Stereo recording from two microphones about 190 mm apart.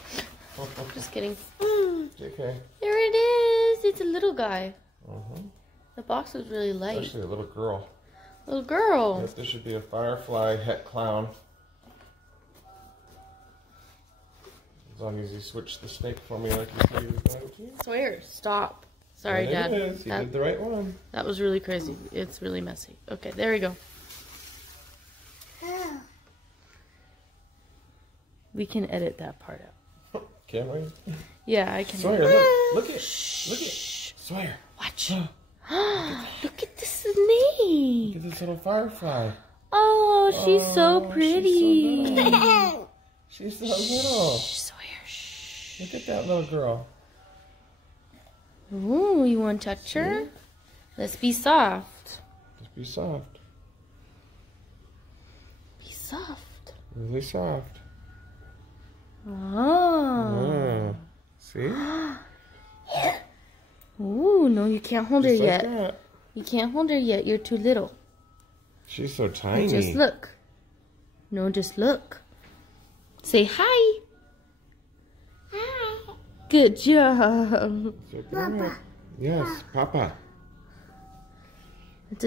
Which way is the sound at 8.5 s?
Centre (ahead or behind).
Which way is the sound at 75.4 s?
30° left (ahead or behind).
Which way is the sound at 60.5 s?
60° right (ahead or behind).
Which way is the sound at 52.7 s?
40° right (ahead or behind).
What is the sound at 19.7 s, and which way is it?
Speech, 35° right (ahead or behind).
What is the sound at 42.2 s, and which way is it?
Laughter, 40° left (ahead or behind).